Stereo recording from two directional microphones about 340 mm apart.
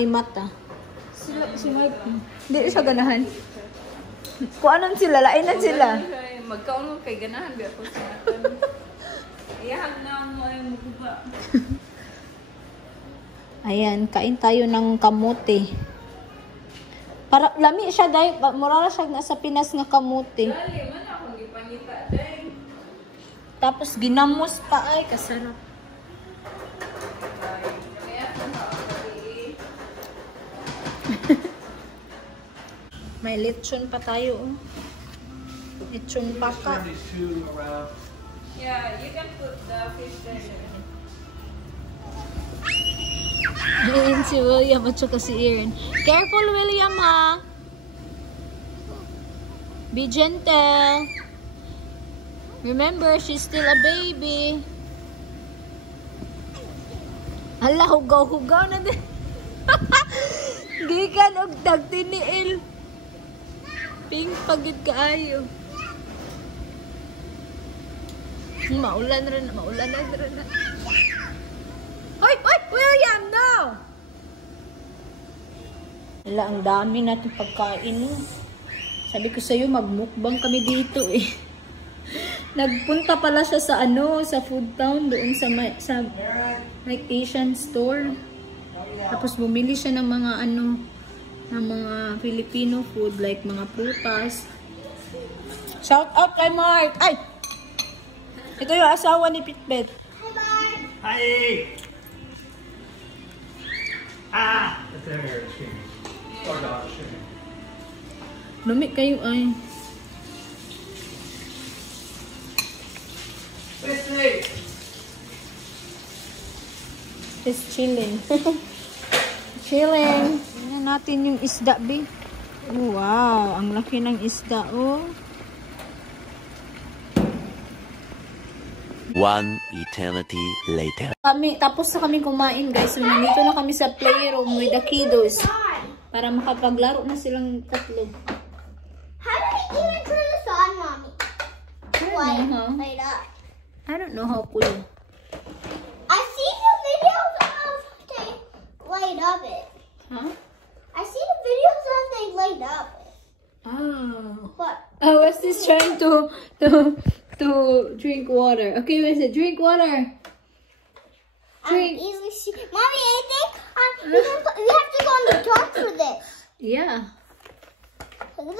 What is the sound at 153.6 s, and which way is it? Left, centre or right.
Speech, left.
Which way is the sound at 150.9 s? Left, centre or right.
Centre.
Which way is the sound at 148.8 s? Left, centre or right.
Centre.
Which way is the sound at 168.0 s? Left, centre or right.
Centre.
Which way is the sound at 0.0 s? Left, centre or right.
Centre.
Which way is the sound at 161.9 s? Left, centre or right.
Centre.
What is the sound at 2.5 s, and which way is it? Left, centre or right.
A woman's voice, centre.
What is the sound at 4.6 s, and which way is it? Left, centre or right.
A woman's voice, centre.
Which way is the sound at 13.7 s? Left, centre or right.
Centre.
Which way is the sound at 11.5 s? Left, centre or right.
Centre.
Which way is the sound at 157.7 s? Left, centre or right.
Right.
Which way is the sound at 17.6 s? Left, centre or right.
Centre.